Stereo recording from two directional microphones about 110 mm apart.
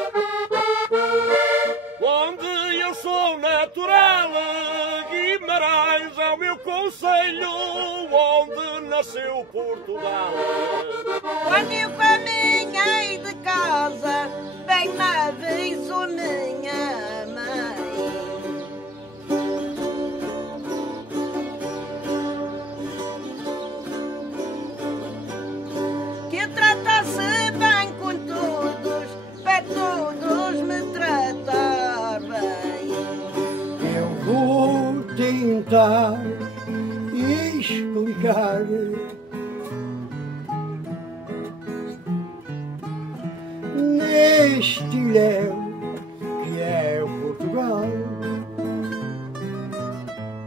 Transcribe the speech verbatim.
Onde eu sou natural, Guimarães é o meu concelho, onde nasceu Portugal. Quando eu caminhei de casa, bem me avisou minha mãe. Que tratasse bem com todos, para todos me tratar bem. Eu vou tentar explicar neste ilhéu que é o Portugal.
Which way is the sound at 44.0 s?
45° right (ahead or behind).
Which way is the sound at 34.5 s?
45° right (ahead or behind).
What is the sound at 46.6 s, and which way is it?
Music, 45° right (ahead or behind).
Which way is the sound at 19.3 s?
40° right (ahead or behind).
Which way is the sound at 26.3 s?
5° left (ahead or behind).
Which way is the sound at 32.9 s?
10° right (ahead or behind).